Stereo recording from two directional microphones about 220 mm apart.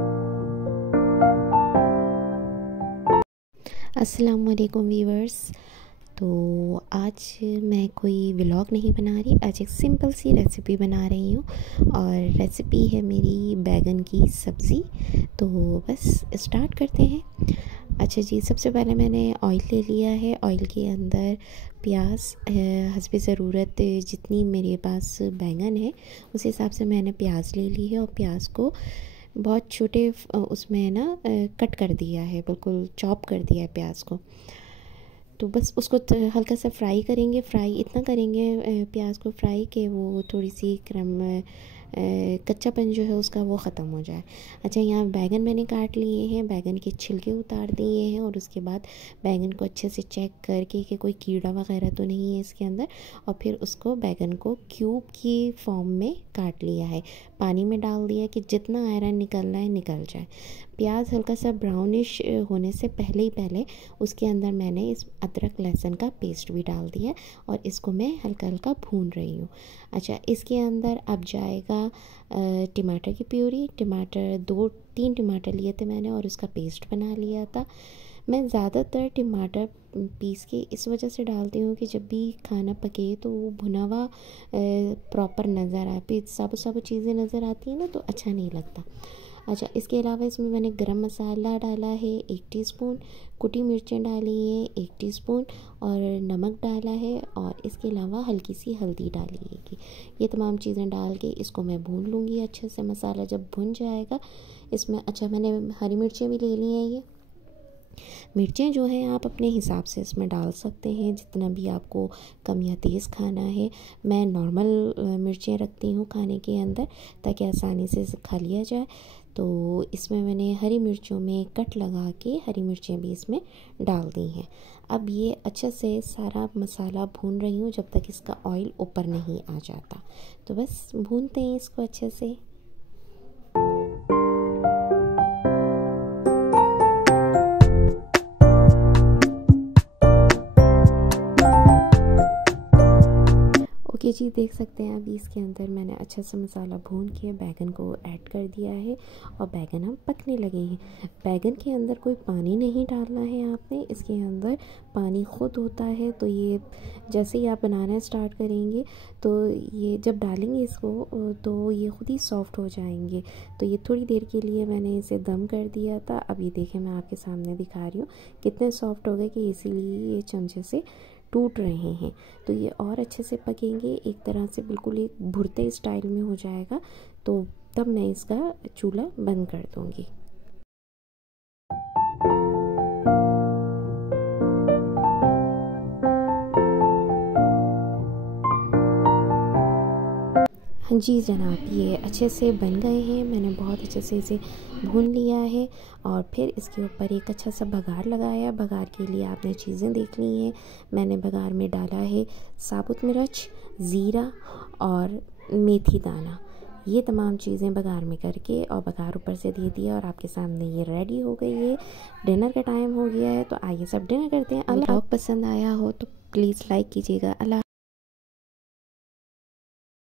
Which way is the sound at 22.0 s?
35° right (ahead or behind).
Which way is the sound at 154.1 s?
25° right (ahead or behind).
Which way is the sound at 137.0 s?
Centre (ahead or behind).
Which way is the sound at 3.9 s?
35° right (ahead or behind).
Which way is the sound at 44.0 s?
35° right (ahead or behind).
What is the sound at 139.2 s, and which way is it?
Music, centre (ahead or behind).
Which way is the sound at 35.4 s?
30° right (ahead or behind).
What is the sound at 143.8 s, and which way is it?
Speech, 25° right (ahead or behind).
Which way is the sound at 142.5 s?
Centre (ahead or behind).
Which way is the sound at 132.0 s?
25° right (ahead or behind).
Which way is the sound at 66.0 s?
30° right (ahead or behind).